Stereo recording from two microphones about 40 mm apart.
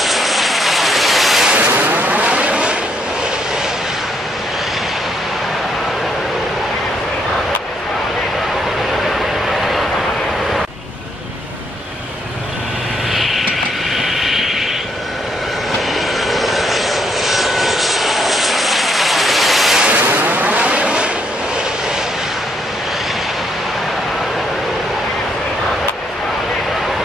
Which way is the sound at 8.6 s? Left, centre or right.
Centre.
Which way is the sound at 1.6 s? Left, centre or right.
Right.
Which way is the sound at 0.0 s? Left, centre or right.
Centre.